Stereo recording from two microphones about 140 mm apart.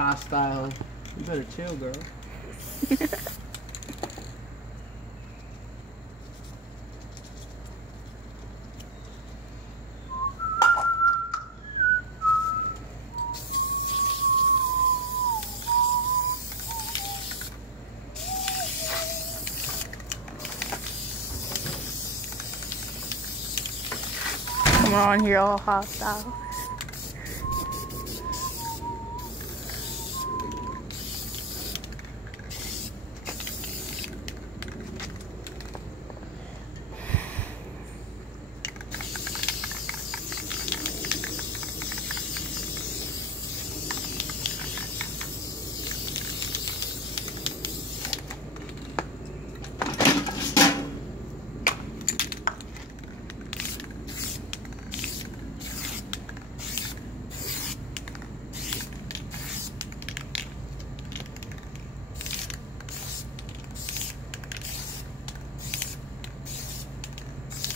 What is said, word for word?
Hostile. You better chill, girl. Come on, you're all hostile.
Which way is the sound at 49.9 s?
25° left (ahead or behind).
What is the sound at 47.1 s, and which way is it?
Printer, 30° left (ahead or behind).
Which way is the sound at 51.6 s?
75° left (ahead or behind).